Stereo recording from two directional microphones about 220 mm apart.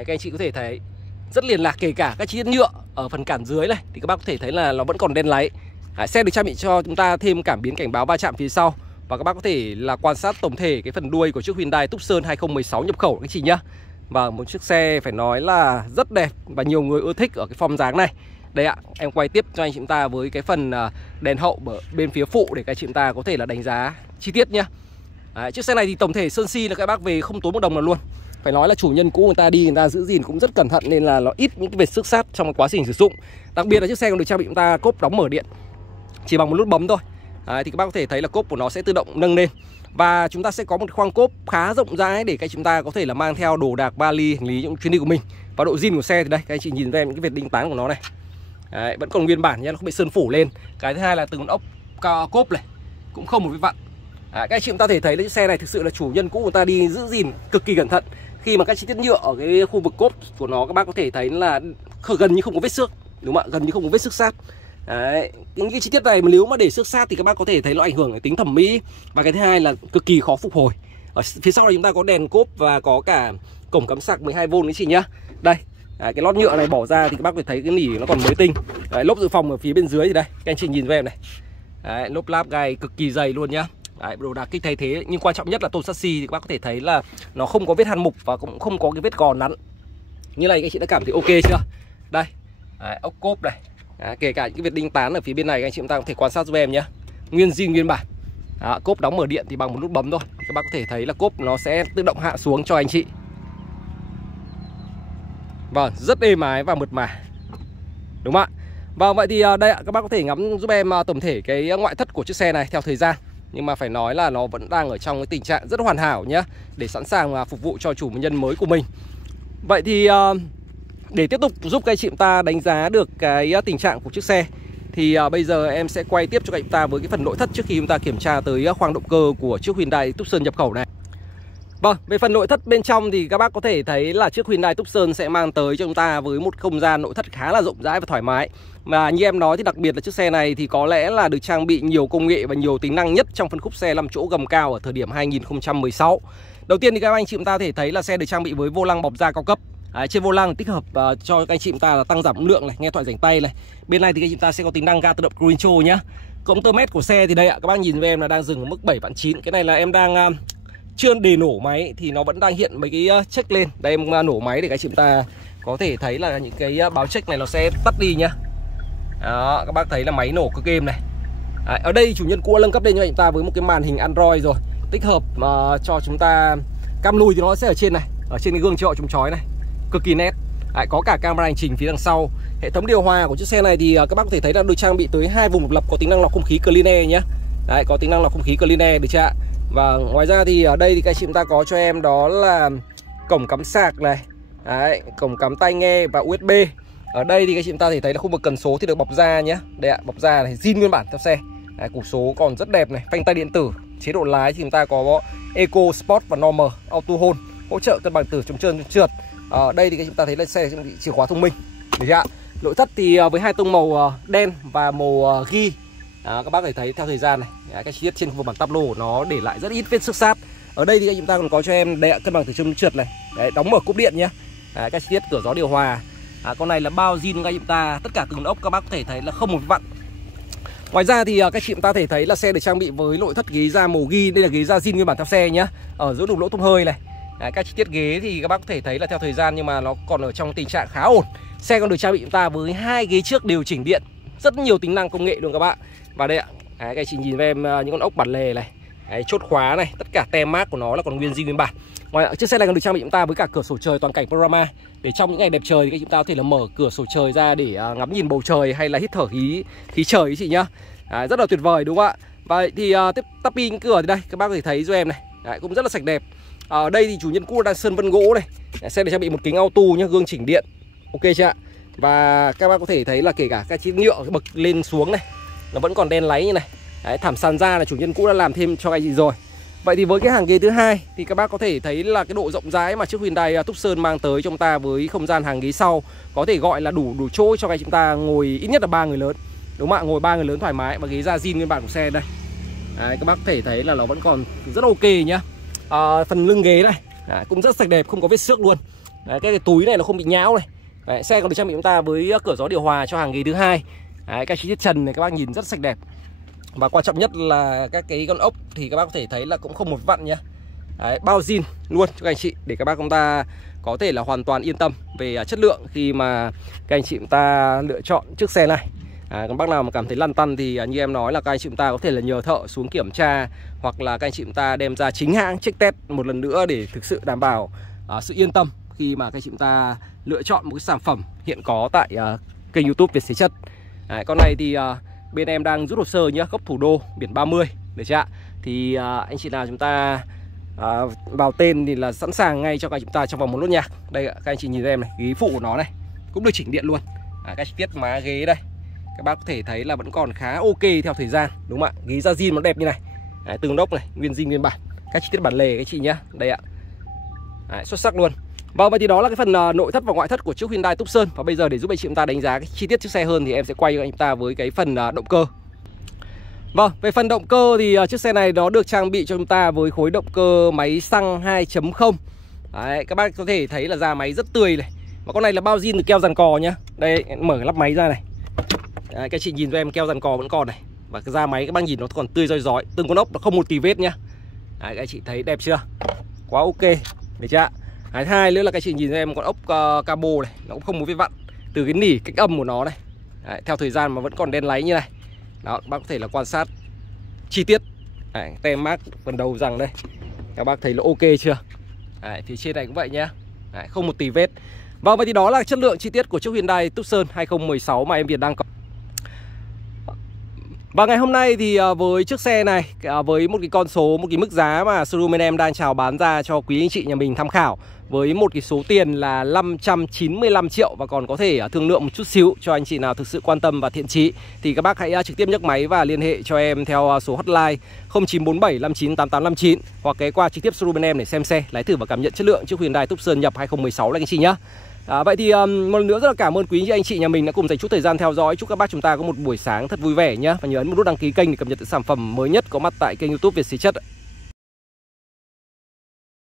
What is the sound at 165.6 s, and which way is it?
Speech, 5° right (ahead or behind).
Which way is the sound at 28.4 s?
20° left (ahead or behind).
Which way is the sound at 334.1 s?
Centre (ahead or behind).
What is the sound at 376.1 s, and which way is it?
Speech, 5° right (ahead or behind).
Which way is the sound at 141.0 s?
5° left (ahead or behind).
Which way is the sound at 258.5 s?
Centre (ahead or behind).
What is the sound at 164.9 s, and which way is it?
Speech, 30° right (ahead or behind).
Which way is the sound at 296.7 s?
35° right (ahead or behind).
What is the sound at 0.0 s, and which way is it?
Speech, centre (ahead or behind).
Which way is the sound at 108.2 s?
5° right (ahead or behind).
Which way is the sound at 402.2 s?
Centre (ahead or behind).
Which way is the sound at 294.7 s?
10° left (ahead or behind).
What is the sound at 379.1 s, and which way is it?
Speech, centre (ahead or behind).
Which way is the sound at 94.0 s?
5° left (ahead or behind).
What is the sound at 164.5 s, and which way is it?
Speech, 10° right (ahead or behind).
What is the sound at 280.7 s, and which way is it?
Speech, centre (ahead or behind).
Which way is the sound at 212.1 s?
15° left (ahead or behind).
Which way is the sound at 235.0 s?
10° left (ahead or behind).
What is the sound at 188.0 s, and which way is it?
Speech, 25° right (ahead or behind).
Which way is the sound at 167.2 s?
Centre (ahead or behind).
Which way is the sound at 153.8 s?
35° right (ahead or behind).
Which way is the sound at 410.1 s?
5° left (ahead or behind).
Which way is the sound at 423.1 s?
Centre (ahead or behind).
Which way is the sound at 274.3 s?
Centre (ahead or behind).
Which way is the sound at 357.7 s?
10° left (ahead or behind).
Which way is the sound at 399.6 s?
10° left (ahead or behind).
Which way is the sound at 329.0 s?
15° right (ahead or behind).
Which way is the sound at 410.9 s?
5° left (ahead or behind).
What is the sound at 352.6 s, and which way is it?
Speech, 10° right (ahead or behind).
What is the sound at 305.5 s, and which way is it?
Speech, 15° left (ahead or behind).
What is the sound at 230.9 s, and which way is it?
A man's voice, centre (ahead or behind).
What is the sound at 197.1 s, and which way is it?
Speech, 5° left (ahead or behind).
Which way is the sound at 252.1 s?
10° left (ahead or behind).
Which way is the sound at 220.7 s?
15° left (ahead or behind).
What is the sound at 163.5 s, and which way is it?
Speech, 10° right (ahead or behind).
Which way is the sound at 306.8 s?
20° right (ahead or behind).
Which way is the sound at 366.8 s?
5° left (ahead or behind).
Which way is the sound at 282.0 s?
Centre (ahead or behind).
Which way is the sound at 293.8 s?
65° left (ahead or behind).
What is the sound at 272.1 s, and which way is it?
Speech, 15° left (ahead or behind).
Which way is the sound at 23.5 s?
5° left (ahead or behind).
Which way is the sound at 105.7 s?
Centre (ahead or behind).